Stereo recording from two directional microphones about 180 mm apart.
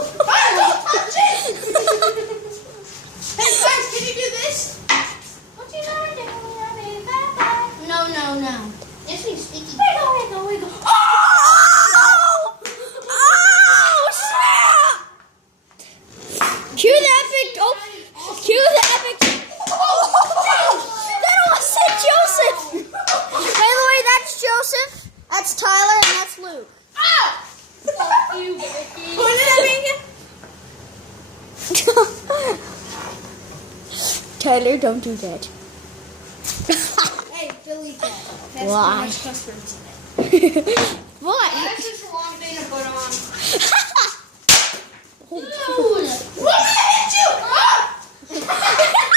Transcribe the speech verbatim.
Fire, don't touch it! Hey guys, can you do this? What you gonna do? No, no, no. This means sticky. Wiggle, wiggle, wiggle. Oh! Oh, snap! Cue the epic. Oh, cue the epic. Oh, that almost said Joseph. By the way, that's Joseph. That's Tyler, and that's Luke. Ah! Fuck you, Vicky. Put it at me. Tyler, don't do that. Hey, delete that. That's Why? too much cuss words in it. What? That's just a long thing to put on. Dude! What did I hit you? Ah!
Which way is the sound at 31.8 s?
20° right (ahead or behind).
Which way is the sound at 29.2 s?
25° right (ahead or behind).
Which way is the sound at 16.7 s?
35° right (ahead or behind).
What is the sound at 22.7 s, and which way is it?
Slap, 15° right (ahead or behind).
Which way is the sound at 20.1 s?
25° right (ahead or behind).